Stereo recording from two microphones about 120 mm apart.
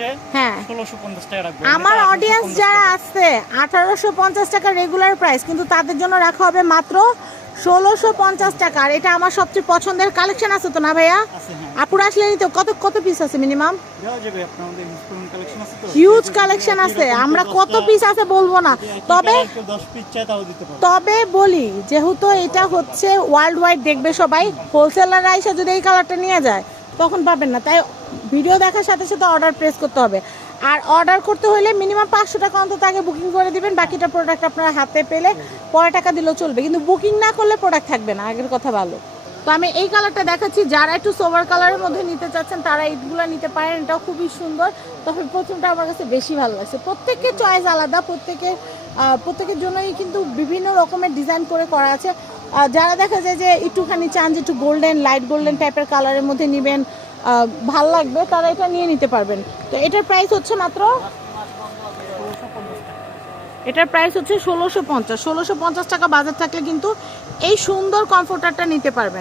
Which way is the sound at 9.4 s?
10° left (ahead or behind).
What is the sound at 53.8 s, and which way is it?
Speech, 35° left (ahead or behind).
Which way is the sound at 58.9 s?
45° left (ahead or behind).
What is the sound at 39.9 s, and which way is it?
Speech, 5° left (ahead or behind).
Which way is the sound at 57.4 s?
10° left (ahead or behind).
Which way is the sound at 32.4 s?
35° left (ahead or behind).